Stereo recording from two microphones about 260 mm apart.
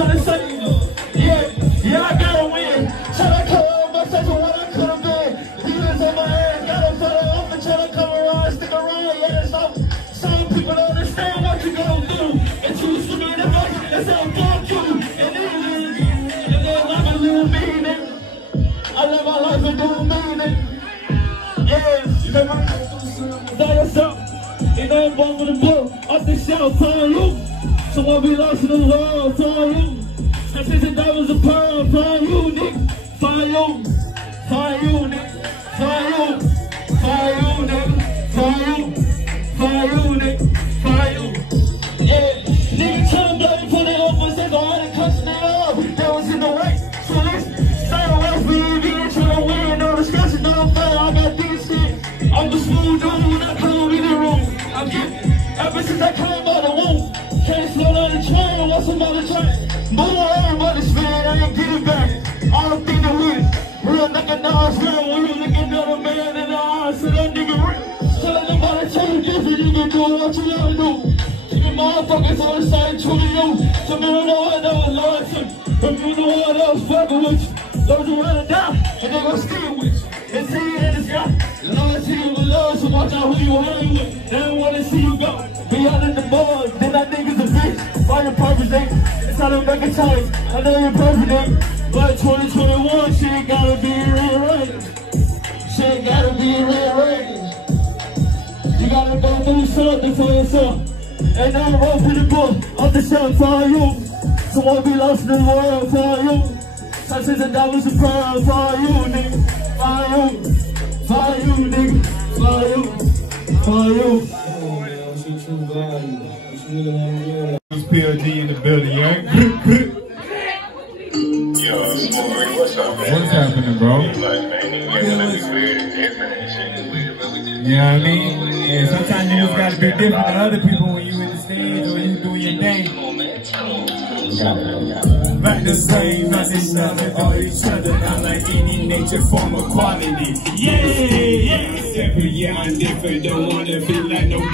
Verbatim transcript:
Yeah, yeah, I gotta win. Tryna cover up myself for what I could've been. Demons on my ass, gotta follow off and tryna come around, stick around. Yeah, that's all. Some people don't understand what you gonna do. And choose to be the version that's all fuck you. And then, and then like a little meaning. I live my life and do meaning. Yeah, you know what? That's up. Ain't nothing wrong with the blue. Off the shelf, on you. Someone be lost in the world, on you. I say the diamonds a pearl, find you, nigga. Find you, find you, nigga. Find you, find you, nigga. Find you, find you, nigga. Find you. Yeah, nigga tryna blow me for the open, say go ahead and cussing it off. That was in the way. So let's stay away from you, being tryna win. No discussion, no fail. I got this shit. I'm a smooth dude when I come in the room. I'm getting, ever since I came out the womb. Can't slow down the train, watch somebody train. Move everybody spin, I ain't get it back. I don't think that we real nigga know it's real. When you look another man in the eyes, so that nigga real. Tell nobody change different, you can do what you wanna do. Keep your motherfuckers on the same true to you. So me the one that was loyal to you. But me the one that was fucking with you. Those who run it down, and they gon' steal with you. And see you in the sky. Loyalty with love, so watch out who you hang with. They don't wanna see you go. Be out in the bars, then that nigga's a bitch. Find your purpose, nigga. It's how to make a change. I know you're perfect, nigga. But twenty twenty-one, shit gotta be rearranged. Shit gotta be rearranged. You gotta go through something for yourself. Ain't nothing wrong for the book. Off the shelf for you. So won't be lost in the world for you. Such as a diamond's a pearl for you, nigga. For you. For you, nigga. For you. For you. It's P L D in the building, yeah? Yo, Smooth, what's up, man? What's happening, bro? Like, man, you gotta be weird and different and shit. You know what I mean? Yeah, sometimes you just gotta be different than other people when you in the stage or you doing your thing. Back the same, nothing, nothing, all each other, not like any nature form of quality. Yeah, yeah, every year I'm different, don't wanna feel like nobody.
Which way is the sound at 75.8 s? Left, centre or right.
Left.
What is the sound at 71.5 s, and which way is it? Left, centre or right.
Speech, centre.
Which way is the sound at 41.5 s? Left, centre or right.
Left.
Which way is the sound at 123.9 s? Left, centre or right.
Centre.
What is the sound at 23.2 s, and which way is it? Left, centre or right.
Music, centre.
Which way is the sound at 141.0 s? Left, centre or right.
Right.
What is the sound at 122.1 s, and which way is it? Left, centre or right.
A man's voice, centre.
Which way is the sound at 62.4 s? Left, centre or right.
Centre.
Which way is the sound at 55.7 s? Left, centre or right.
Centre.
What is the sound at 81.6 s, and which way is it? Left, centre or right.
Music, centre.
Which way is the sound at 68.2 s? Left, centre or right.
Centre.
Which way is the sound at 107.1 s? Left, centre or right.
Centre.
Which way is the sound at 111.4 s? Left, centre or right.
Left.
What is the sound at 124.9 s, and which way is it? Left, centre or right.
Music, centre.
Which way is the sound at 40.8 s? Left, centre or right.
Centre.